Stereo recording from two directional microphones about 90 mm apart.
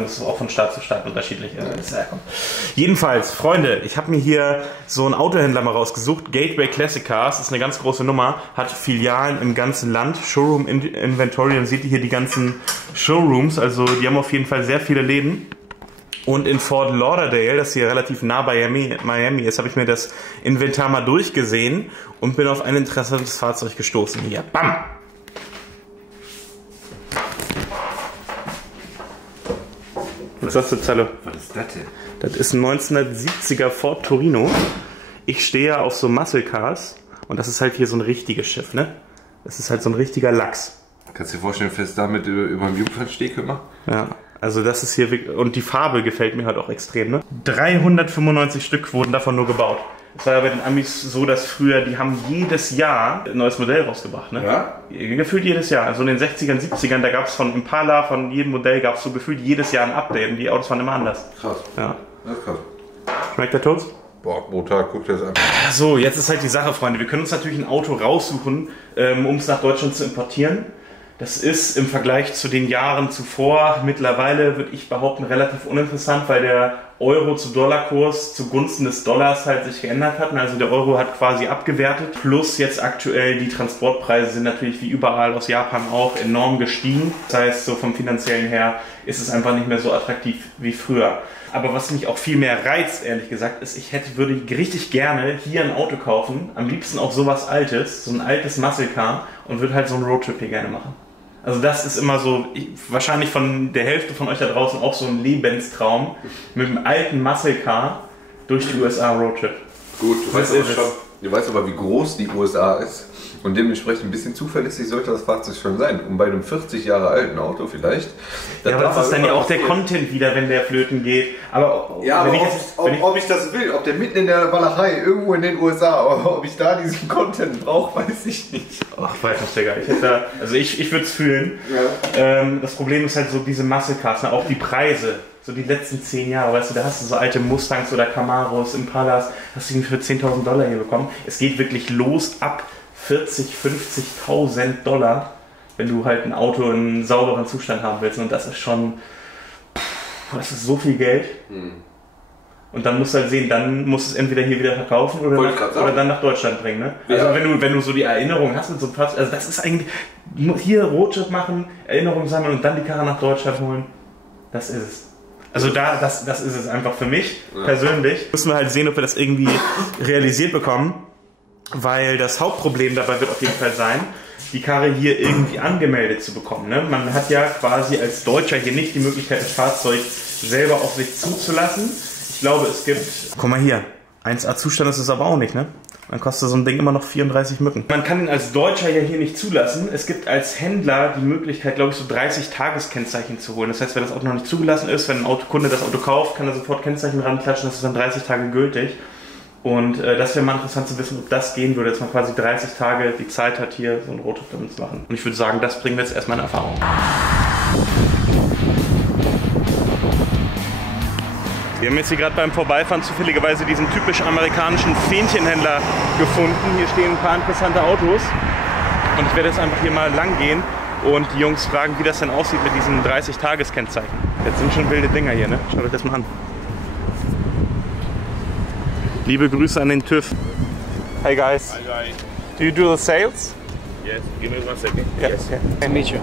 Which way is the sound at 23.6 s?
35° right (ahead or behind).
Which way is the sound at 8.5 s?
30° right (ahead or behind).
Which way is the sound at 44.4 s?
40° right (ahead or behind).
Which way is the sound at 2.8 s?
40° right (ahead or behind).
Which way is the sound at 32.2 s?
40° right (ahead or behind).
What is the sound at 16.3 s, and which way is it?
Speech, 35° left (ahead or behind).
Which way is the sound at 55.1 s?
Centre (ahead or behind).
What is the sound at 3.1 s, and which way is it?
Speech, 20° right (ahead or behind).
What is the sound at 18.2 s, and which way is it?
Speech, 25° right (ahead or behind).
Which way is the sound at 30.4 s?
25° right (ahead or behind).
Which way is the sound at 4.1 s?
35° right (ahead or behind).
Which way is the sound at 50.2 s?
5° right (ahead or behind).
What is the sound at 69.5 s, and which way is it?
Speech, 15° left (ahead or behind).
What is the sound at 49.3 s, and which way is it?
Speech, 25° right (ahead or behind).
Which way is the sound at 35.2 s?
35° right (ahead or behind).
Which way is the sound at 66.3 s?
35° right (ahead or behind).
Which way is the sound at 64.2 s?
Centre (ahead or behind).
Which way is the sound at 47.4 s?
5° right (ahead or behind).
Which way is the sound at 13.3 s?
Centre (ahead or behind).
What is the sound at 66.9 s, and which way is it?
Speech, 5° left (ahead or behind).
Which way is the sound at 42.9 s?
20° right (ahead or behind).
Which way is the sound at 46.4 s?
25° right (ahead or behind).